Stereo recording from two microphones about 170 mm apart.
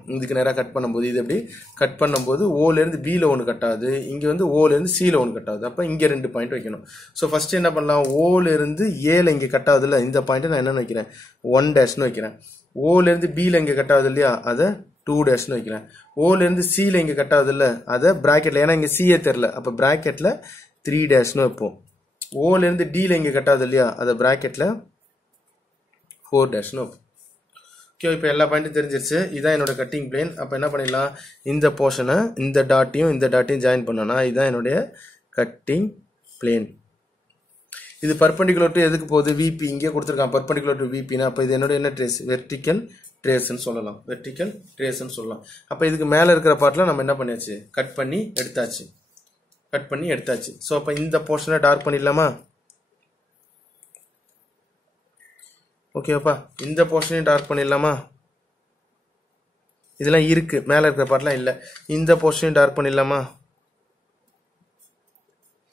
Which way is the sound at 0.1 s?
5° left (ahead or behind).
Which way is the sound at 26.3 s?
15° left (ahead or behind).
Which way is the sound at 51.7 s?
15° left (ahead or behind).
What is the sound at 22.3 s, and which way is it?
Speech, 10° left (ahead or behind).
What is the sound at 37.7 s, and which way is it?
A man's voice, 10° left (ahead or behind).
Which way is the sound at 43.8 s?
5° left (ahead or behind).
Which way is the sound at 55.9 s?
10° left (ahead or behind).